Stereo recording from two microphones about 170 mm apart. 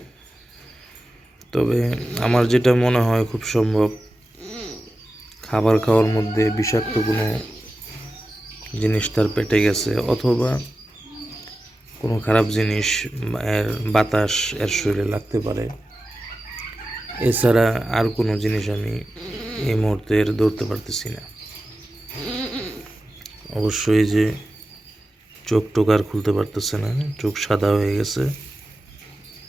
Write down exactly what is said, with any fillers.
তবে আমার যেটা মনে হয় খুব সম্ভব খাবার খাওয়ার মধ্যে বিষাক্ত কোনো জিনিস তার পেটে গেছে, অথবা কোনো খারাপ জিনিস এর বাতাস এর শরীরে লাগতে পারে। এছাড়া আর কোনো জিনিস আমি এই মুহূর্তে ধরতে পারতেছি না। অবশ্যই যে চোখ টোক আর খুলতে পারতেছে না, চোখ সাদা হয়ে গেছে,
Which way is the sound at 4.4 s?
5° left (ahead or behind).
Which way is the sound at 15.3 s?
20° right (ahead or behind).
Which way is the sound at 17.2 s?
10° right (ahead or behind).